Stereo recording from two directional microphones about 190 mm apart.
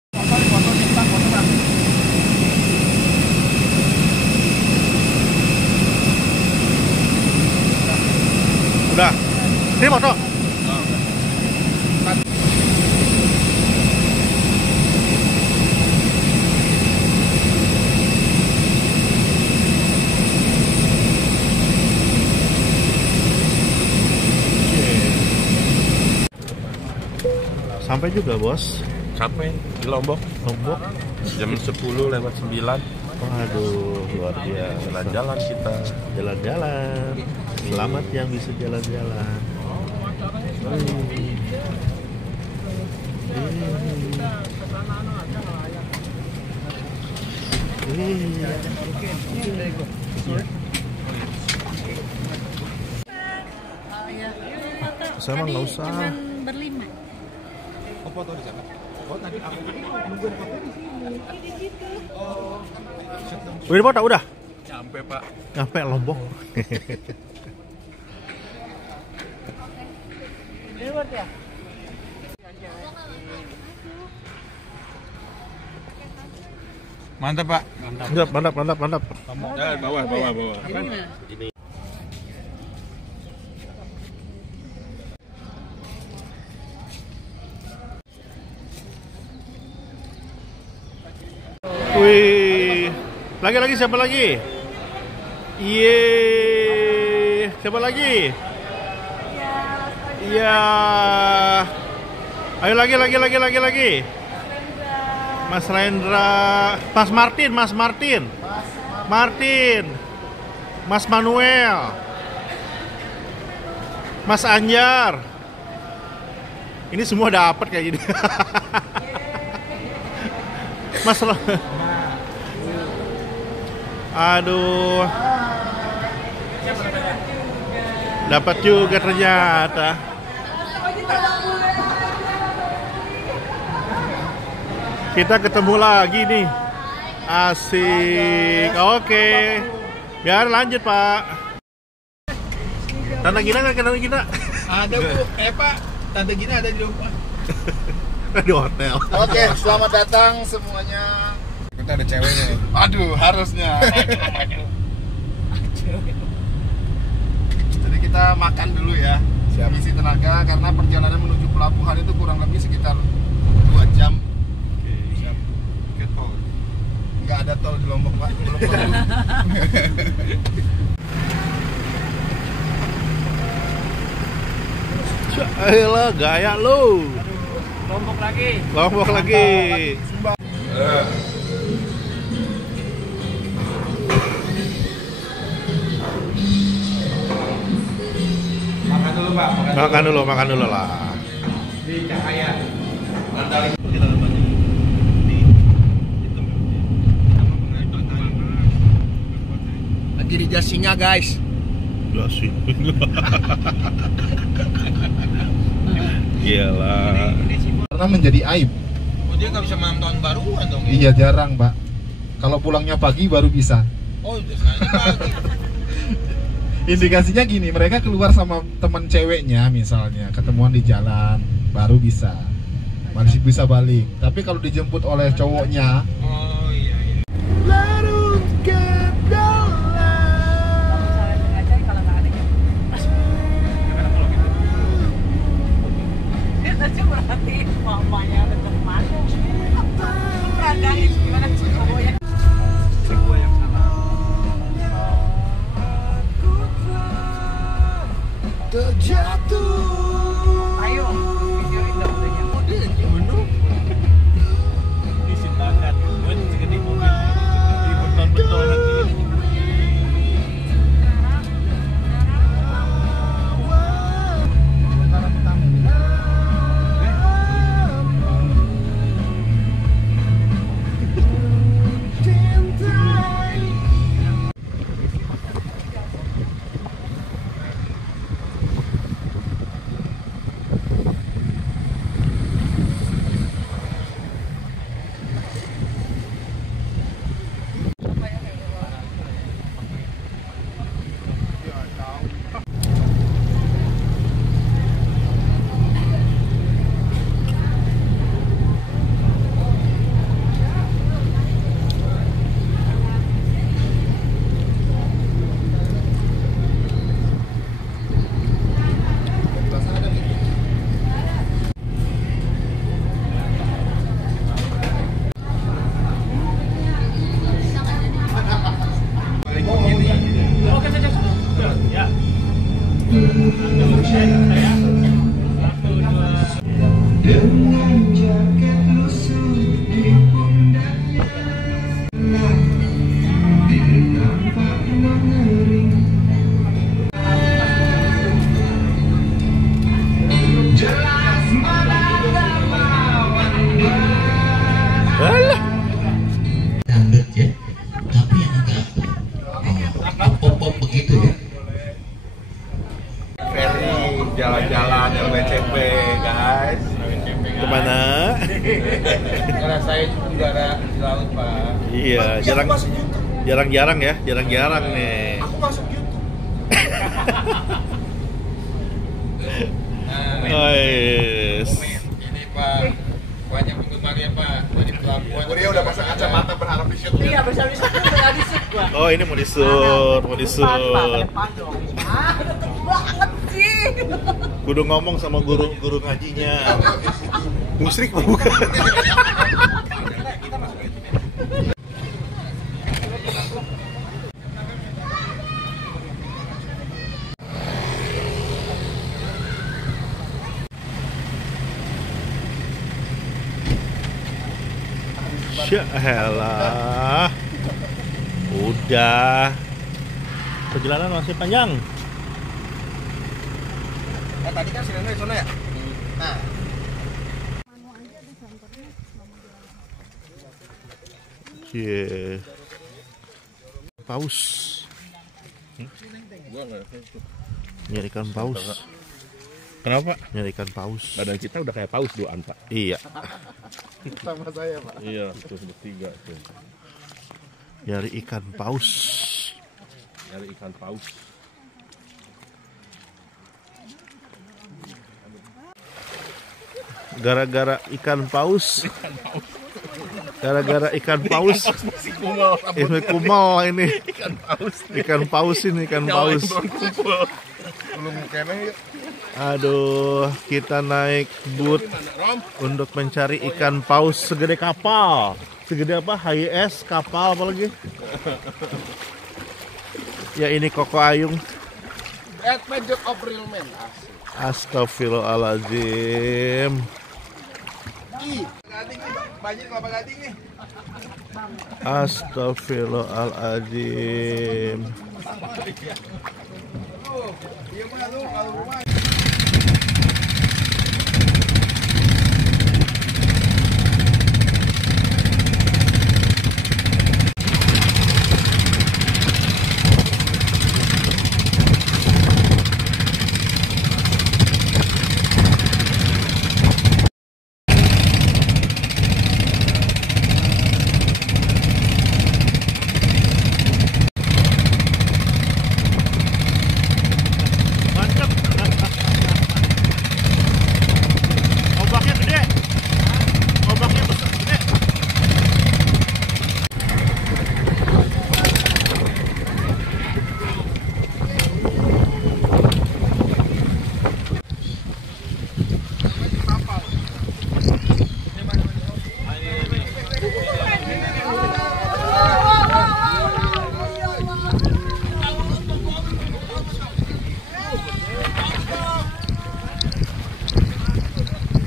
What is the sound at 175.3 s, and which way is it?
Speech, 5° left (ahead or behind).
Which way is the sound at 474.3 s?
10° left (ahead or behind).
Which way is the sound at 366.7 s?
5° left (ahead or behind).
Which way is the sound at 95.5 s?
5° left (ahead or behind).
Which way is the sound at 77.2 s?
5° left (ahead or behind).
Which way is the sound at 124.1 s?
5° left (ahead or behind).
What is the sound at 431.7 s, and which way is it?
Speech, 40° right (ahead or behind).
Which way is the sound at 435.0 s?
45° right (ahead or behind).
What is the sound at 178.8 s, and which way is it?
A man's voice, 5° left (ahead or behind).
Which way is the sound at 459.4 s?
Centre (ahead or behind).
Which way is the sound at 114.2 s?
Centre (ahead or behind).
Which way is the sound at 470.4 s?
10° left (ahead or behind).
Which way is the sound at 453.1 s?
Centre (ahead or behind).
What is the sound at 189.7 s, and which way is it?
A man's voice, centre (ahead or behind).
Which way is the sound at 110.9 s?
Centre (ahead or behind).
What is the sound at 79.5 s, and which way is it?
A man's voice, 30° left (ahead or behind).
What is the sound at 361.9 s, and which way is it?
Speech, 10° left (ahead or behind).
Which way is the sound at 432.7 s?
5° left (ahead or behind).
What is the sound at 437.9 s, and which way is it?
Speech, 5° left (ahead or behind).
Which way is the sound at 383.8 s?
20° right (ahead or behind).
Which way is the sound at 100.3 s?
5° left (ahead or behind).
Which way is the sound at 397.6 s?
35° left (ahead or behind).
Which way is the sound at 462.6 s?
10° left (ahead or behind).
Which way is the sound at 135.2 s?
10° left (ahead or behind).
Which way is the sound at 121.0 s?
5° left (ahead or behind).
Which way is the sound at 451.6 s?
40° right (ahead or behind).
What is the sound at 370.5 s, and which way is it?
Speech, 5° left (ahead or behind).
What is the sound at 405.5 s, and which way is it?
Speech, 5° left (ahead or behind).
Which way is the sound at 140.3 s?
5° left (ahead or behind).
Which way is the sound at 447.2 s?
5° left (ahead or behind).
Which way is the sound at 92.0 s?
5° left (ahead or behind).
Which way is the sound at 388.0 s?
15° left (ahead or behind).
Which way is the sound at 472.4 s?
10° left (ahead or behind).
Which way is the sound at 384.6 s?
10° left (ahead or behind).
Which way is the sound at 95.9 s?
5° left (ahead or behind).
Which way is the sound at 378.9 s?
5° left (ahead or behind).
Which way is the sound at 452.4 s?
20° right (ahead or behind).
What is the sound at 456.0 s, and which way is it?
Speech, 10° right (ahead or behind).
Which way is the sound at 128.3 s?
5° left (ahead or behind).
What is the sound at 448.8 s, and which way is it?
Speech, 50° right (ahead or behind).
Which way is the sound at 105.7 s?
5° left (ahead or behind).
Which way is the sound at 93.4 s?
5° left (ahead or behind).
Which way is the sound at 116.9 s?
Centre (ahead or behind).